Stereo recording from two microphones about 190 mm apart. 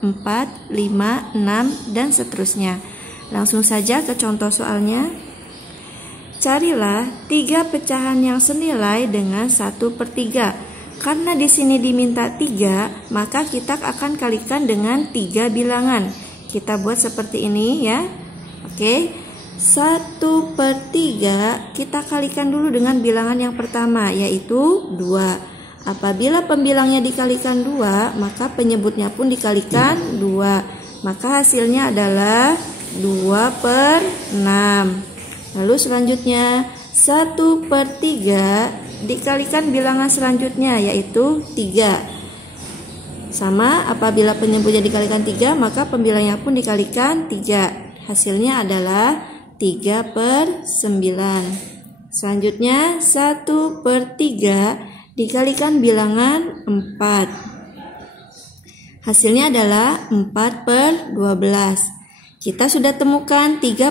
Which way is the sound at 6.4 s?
10° left (ahead or behind).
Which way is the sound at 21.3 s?
20° left (ahead or behind).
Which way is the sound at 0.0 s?
5° left (ahead or behind).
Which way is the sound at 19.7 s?
20° left (ahead or behind).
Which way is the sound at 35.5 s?
25° left (ahead or behind).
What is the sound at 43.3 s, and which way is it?
A woman's voice, 20° left (ahead or behind).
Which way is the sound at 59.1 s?
20° left (ahead or behind).